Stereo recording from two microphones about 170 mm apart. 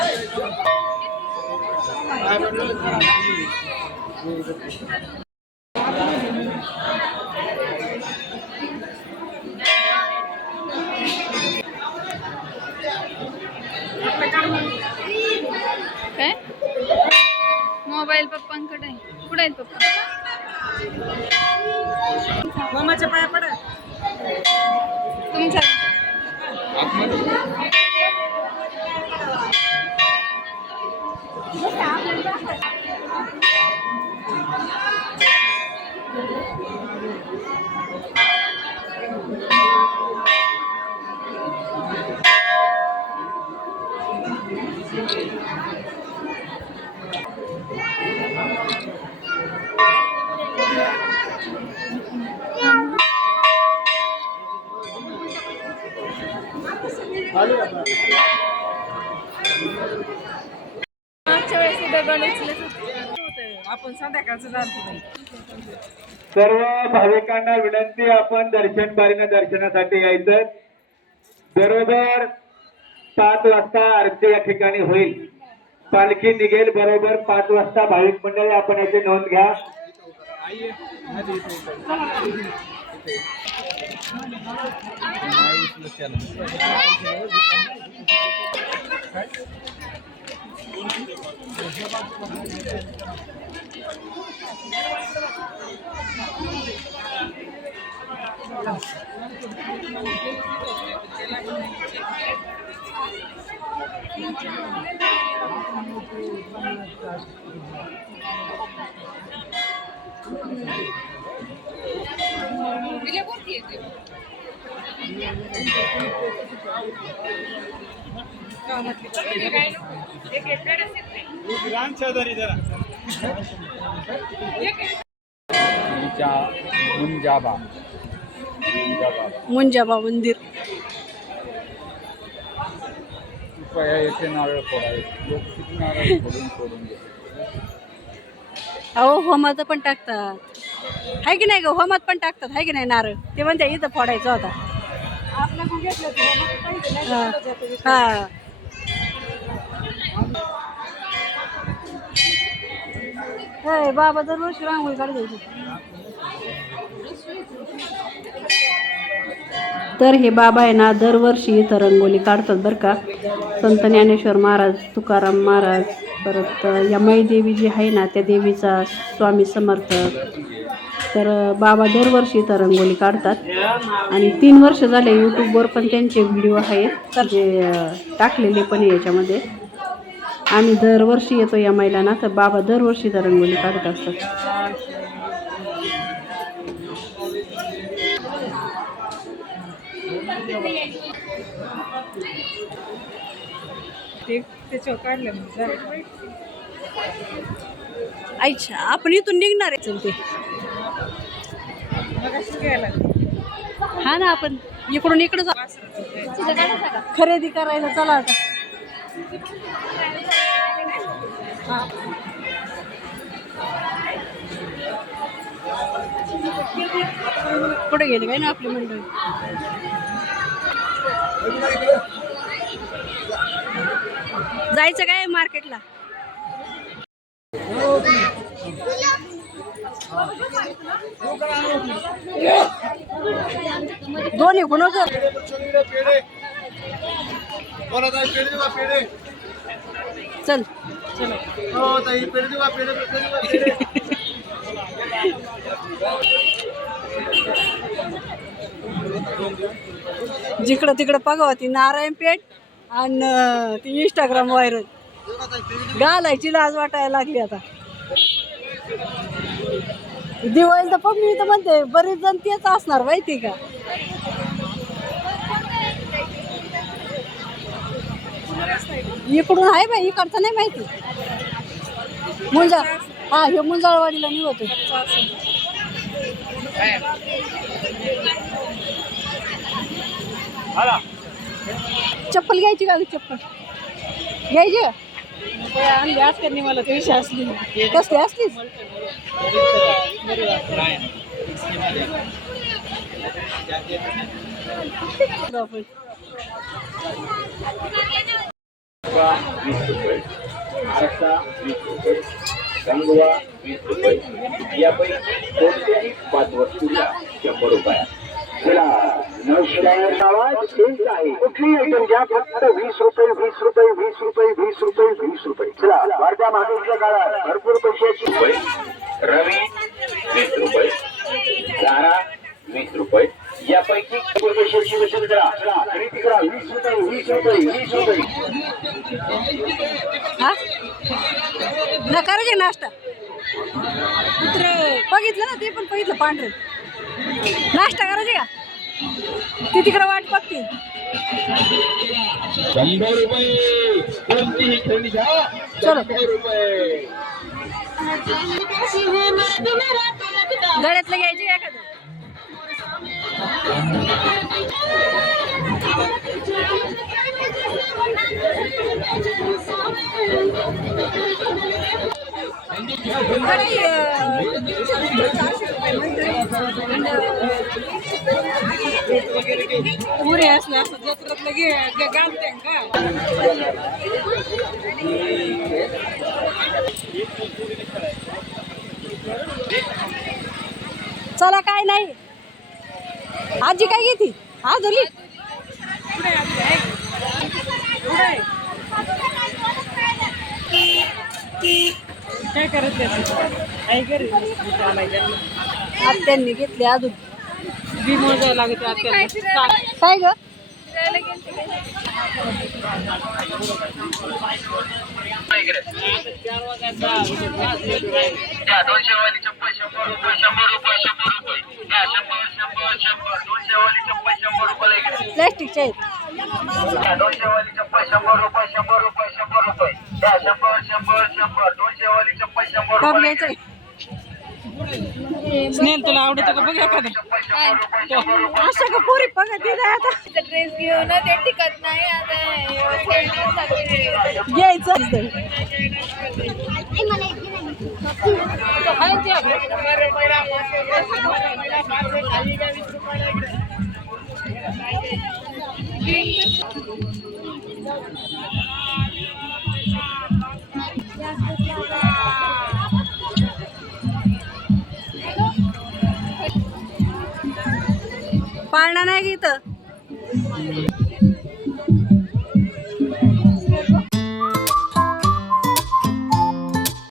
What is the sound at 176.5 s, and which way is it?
A woman's voice, centre (ahead or behind).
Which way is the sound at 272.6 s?
5° left (ahead or behind).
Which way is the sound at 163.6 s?
5° left (ahead or behind).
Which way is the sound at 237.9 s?
40° right (ahead or behind).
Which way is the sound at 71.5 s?
85° right.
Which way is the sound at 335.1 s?
Centre (ahead or behind).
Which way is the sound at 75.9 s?
85° right.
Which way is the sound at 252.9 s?
20° left (ahead or behind).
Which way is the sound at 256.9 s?
15° right (ahead or behind).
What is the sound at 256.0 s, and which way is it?
Speech, 5° right (ahead or behind).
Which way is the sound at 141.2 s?
Centre (ahead or behind).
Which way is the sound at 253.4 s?
Centre (ahead or behind).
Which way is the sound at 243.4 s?
Centre (ahead or behind).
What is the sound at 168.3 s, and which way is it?
A woman's voice, centre (ahead or behind).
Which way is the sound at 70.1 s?
85° right.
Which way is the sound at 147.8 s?
5° right (ahead or behind).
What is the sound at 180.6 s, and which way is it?
Speech, 10° left (ahead or behind).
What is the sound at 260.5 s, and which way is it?
Speech, 10° left (ahead or behind).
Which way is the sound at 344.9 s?
50° right (ahead or behind).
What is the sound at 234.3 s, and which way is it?
Speech, 5° right (ahead or behind).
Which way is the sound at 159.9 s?
5° left (ahead or behind).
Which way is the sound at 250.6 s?
10° left (ahead or behind).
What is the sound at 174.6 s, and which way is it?
Speech, 5° left (ahead or behind).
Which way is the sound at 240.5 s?
5° right (ahead or behind).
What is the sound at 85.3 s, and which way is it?
A child's voice, 50° right (ahead or behind).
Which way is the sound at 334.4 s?
60° right (ahead or behind).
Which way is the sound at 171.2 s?
5° left (ahead or behind).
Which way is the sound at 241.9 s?
25° right (ahead or behind).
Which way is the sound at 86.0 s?
70° right (ahead or behind).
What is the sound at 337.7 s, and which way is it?
A woman's voice, centre (ahead or behind).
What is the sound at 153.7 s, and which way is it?
Speech, 20° right (ahead or behind).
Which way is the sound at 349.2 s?
40° right (ahead or behind).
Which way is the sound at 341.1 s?
50° right (ahead or behind).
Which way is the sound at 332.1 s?
Centre (ahead or behind).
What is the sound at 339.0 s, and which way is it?
Speech, 55° right (ahead or behind).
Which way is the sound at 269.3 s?
Centre (ahead or behind).